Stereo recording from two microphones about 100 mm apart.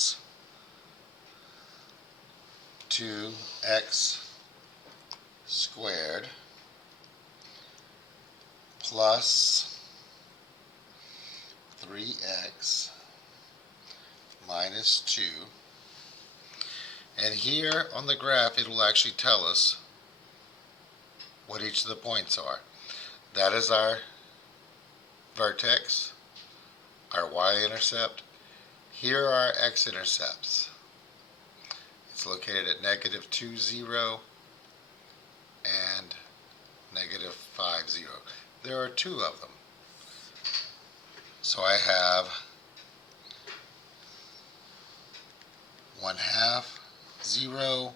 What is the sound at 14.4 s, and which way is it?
Speech, 5° right (ahead or behind).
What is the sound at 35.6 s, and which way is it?
Burping, 15° left (ahead or behind).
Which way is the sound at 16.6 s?
10° left (ahead or behind).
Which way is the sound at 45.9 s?
Centre (ahead or behind).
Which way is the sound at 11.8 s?
5° right (ahead or behind).